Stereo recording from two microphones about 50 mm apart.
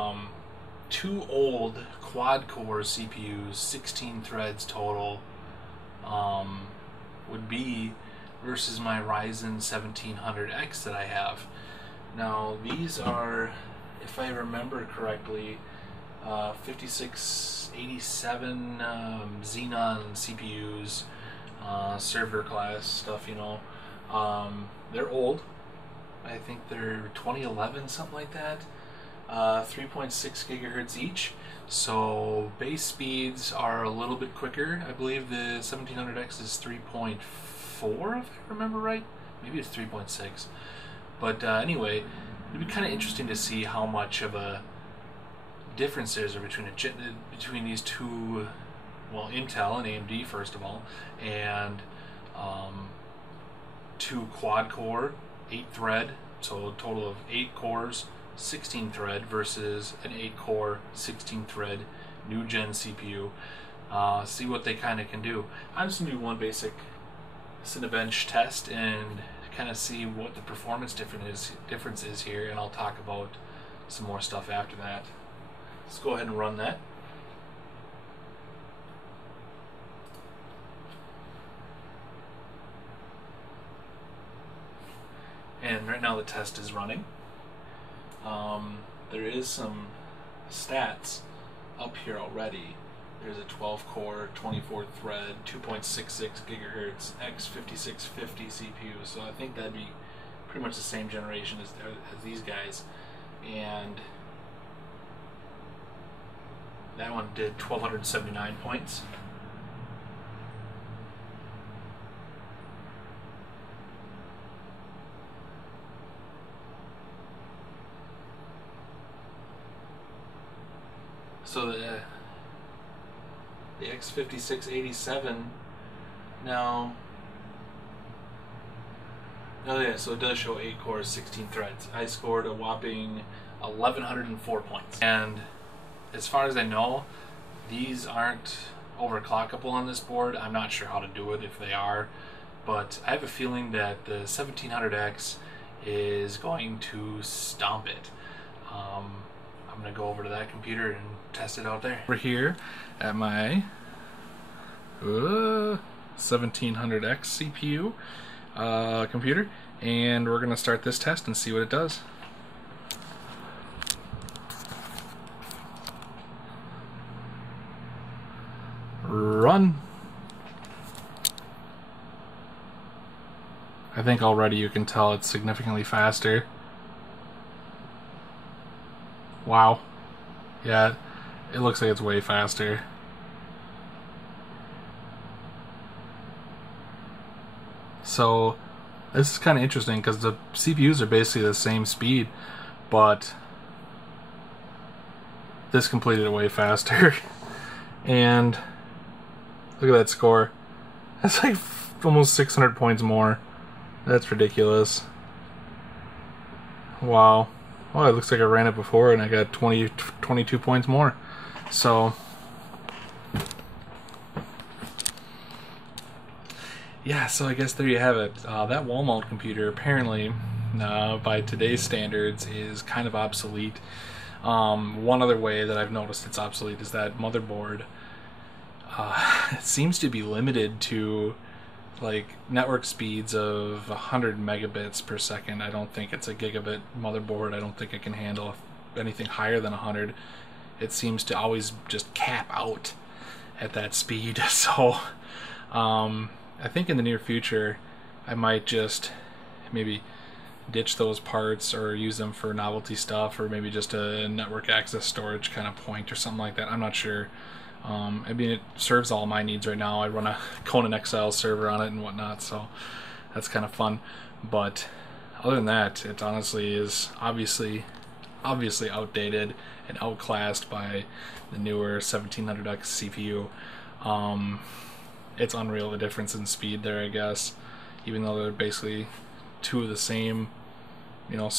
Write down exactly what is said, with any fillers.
Um, two old quad-core C P Us, sixteen threads total, um, would be versus my Ryzen seventeen hundred X that I have. Now these are, if I remember correctly, uh, fifty-six eighty-seven um, Xenon C P Us, uh, server class stuff, you know. Um, they're old. I think they're twenty eleven, something like that. Uh, three point six gigahertz each. So base speeds are a little bit quicker. I believe the seventeen hundred X is three point four, if I remember right. Maybe it's three point six. But uh, anyway, it'd be kind of interesting to see how much of a difference there is between a between these two, well, Intel and A M D first of all, and um, two quad-core, eight thread, so a total of eight cores, sixteen thread versus an eight core, sixteen thread new gen C P U. Uh, see what they kind of can do. I'm just going to do one basic Cinebench test and kind of see what the performance difference is, difference is here, and I'll talk about some more stuff after that. Let's go ahead and run that. And right now the test is running. Um, there is some stats up here already. There's a twelve core, twenty-four thread, two point six six gigahertz, X fifty-six fifty C P U. So I think that'd be pretty much the same generation as, as these guys. And that one did twelve seventy-nine points. So the, the X fifty-six eighty-seven, now, oh yeah, so it does show eight cores, sixteen threads. I scored a whopping eleven oh four points. And as far as I know, these aren't overclockable on this board. I'm not sure how to do it if they are, but I have a feeling that the seventeen hundred X is going to stomp it. Um, I'm going to go over to that computer and test it out there. We're here at my uh, seventeen hundred X C P U uh, computer, and we're going to start this test and see what it does. Run. I think already you can tell it's significantly faster. Wow. Yeah, it looks like it's way faster. So this is kind of interesting because the C P Us are basically the same speed, but this completed it way faster. And look at that score. That's like almost six hundred points more. That's ridiculous. Wow. Oh, it looks like I ran it before and I got twenty, twenty-two points more. So, yeah, so I guess there you have it. Uh, that wall mount computer apparently, uh, by today's standards, is kind of obsolete. Um, one other way that I've noticed it's obsolete is that motherboard uh, it seems to be limited to like network speeds of one hundred megabits per second. I don't think it's a gigabit motherboard. I don't think it can handle anything higher than one hundred. It seems to always just cap out at that speed. So um, I think in the near future I might just maybe ditch those parts or use them for novelty stuff, or maybe just a network access storage kind of point or something like that. I'm not sure. Um, I mean, it serves all my needs right now. I run a Conan Exile server on it and whatnot, so that's kind of fun. But other than that, it honestly is obviously obviously outdated and outclassed by the newer seventeen hundred X C P U. Um, it's unreal the difference in speed there, I guess, even though they're basically two of the same, you know,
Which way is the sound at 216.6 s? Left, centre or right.
Centre.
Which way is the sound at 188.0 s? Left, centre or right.
Centre.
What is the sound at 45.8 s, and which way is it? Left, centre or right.
Speech, centre.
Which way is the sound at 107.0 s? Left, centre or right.
Centre.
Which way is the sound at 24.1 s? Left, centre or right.
Centre.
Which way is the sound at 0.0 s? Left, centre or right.
Centre.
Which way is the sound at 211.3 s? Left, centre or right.
Centre.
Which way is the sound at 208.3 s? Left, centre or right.
Centre.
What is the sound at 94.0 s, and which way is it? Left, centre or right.
Speech, centre.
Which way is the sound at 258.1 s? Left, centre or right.
Centre.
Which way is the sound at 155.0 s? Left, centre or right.
Left.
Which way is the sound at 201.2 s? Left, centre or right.
Centre.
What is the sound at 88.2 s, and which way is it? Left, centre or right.
Speech, centre.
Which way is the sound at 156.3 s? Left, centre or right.
Left.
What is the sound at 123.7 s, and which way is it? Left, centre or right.
Speech, centre.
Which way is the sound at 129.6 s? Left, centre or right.
Centre.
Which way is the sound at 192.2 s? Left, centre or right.
Centre.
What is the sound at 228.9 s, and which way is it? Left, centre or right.
Speech, centre.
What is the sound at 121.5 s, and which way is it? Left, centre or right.
Speech, centre.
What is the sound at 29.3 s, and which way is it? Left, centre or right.
Speech, centre.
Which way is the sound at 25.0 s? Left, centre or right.
Centre.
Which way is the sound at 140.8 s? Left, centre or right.
Centre.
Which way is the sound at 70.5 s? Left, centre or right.
Centre.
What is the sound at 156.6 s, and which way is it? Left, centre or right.
Speech, centre.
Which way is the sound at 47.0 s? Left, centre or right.
Centre.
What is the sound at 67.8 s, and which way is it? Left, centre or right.
Speech, centre.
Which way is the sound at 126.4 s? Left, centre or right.
Centre.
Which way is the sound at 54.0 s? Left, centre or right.
Centre.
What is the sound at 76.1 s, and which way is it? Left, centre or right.
Speech, centre.